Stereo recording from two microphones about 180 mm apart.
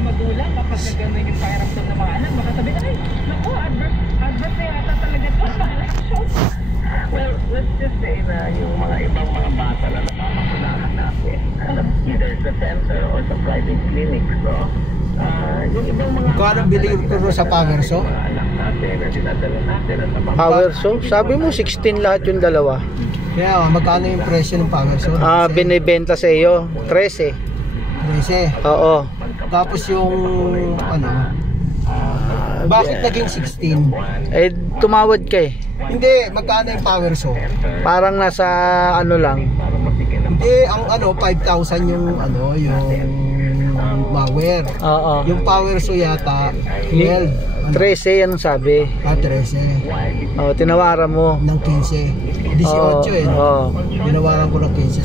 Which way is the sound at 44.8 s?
20° left (ahead or behind).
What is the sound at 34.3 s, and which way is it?
Speech, 5° left (ahead or behind).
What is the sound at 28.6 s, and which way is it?
Speech, centre (ahead or behind).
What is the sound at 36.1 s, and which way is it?
Speech, 60° right (ahead or behind).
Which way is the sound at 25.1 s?
5° left (ahead or behind).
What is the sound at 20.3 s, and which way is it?
Speech, 5° right (ahead or behind).